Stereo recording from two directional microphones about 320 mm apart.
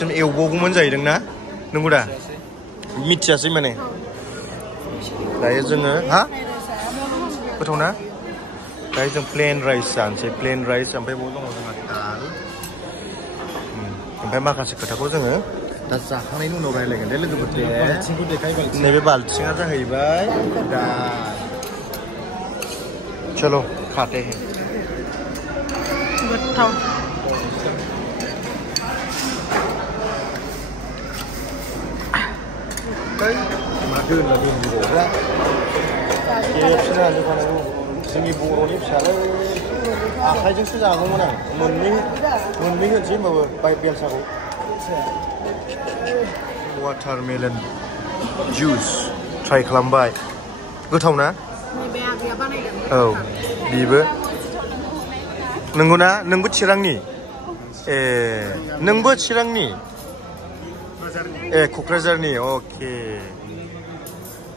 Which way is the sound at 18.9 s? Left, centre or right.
Centre.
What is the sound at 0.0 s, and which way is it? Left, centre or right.
A man's voice, centre.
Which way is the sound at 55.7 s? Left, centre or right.
Centre.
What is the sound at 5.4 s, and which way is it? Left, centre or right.
A man's voice, centre.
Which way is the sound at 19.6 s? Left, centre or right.
Centre.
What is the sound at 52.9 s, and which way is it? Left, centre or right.
A man's voice, centre.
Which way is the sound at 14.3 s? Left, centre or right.
Centre.